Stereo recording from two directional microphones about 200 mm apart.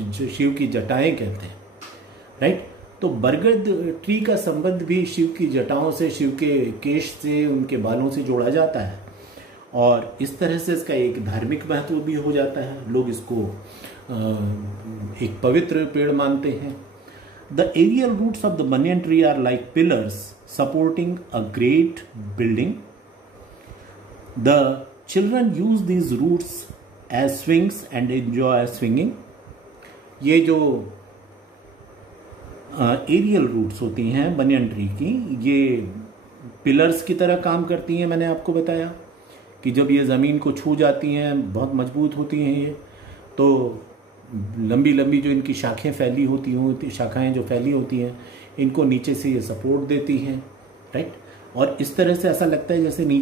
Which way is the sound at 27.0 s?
45° right (ahead or behind).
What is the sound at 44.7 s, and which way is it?
A man's voice, 55° right (ahead or behind).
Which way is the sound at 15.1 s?
55° right (ahead or behind).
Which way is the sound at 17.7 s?
45° right (ahead or behind).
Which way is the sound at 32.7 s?
50° right (ahead or behind).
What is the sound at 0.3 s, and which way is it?
Speech, 55° right (ahead or behind).